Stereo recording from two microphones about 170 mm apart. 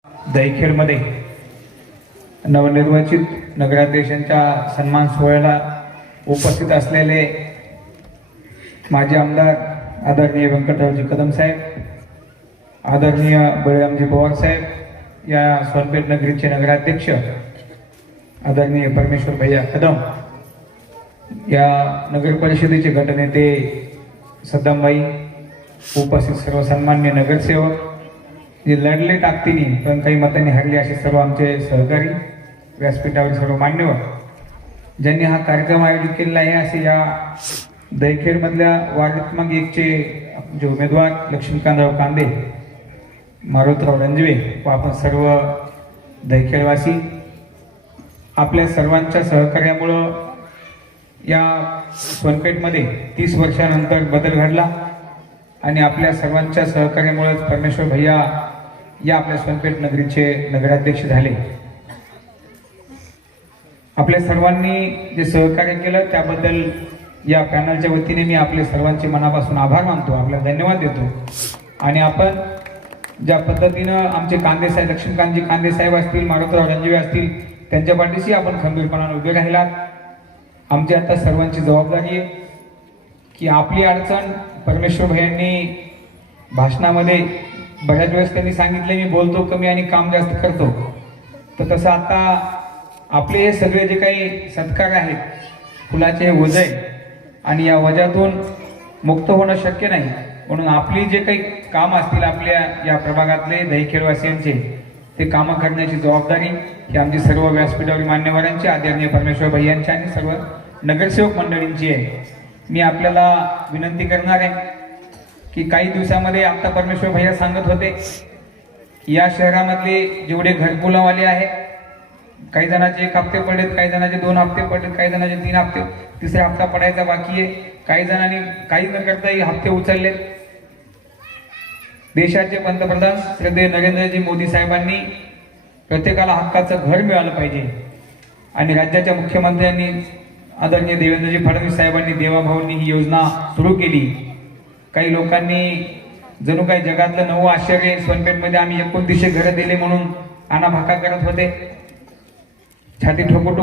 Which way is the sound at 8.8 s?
45° right (ahead or behind).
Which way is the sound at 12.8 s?
45° right (ahead or behind).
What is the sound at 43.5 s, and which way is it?
A man's voice, 50° right (ahead or behind).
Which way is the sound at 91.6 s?
45° right (ahead or behind).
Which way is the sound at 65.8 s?
45° right (ahead or behind).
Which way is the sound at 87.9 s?
50° right (ahead or behind).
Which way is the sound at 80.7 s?
50° right (ahead or behind).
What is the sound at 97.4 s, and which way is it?
A man's voice, 50° right (ahead or behind).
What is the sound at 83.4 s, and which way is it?
A man's voice, 40° right (ahead or behind).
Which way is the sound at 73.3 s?
50° right (ahead or behind).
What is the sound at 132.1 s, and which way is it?
A man's voice, 50° right (ahead or behind).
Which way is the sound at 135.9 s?
45° right (ahead or behind).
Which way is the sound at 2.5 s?
45° right (ahead or behind).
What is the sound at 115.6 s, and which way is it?
A man's voice, 45° right (ahead or behind).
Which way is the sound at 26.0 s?
45° right (ahead or behind).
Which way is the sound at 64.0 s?
45° right (ahead or behind).